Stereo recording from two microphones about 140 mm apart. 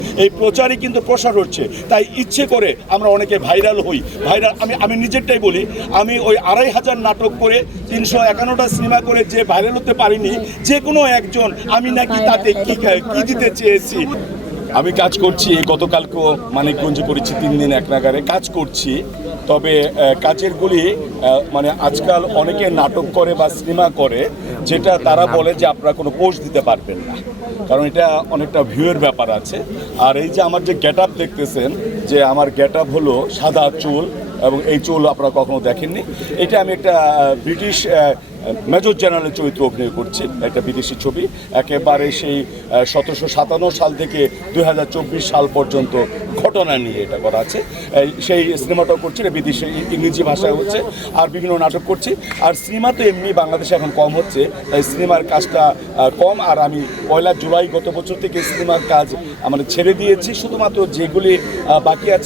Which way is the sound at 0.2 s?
45° right (ahead or behind).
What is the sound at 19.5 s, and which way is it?
Speech, 45° right (ahead or behind).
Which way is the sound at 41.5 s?
40° right (ahead or behind).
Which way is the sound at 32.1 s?
30° right (ahead or behind).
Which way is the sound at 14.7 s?
40° right (ahead or behind).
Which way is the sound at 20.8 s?
40° right (ahead or behind).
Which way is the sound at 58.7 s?
45° right (ahead or behind).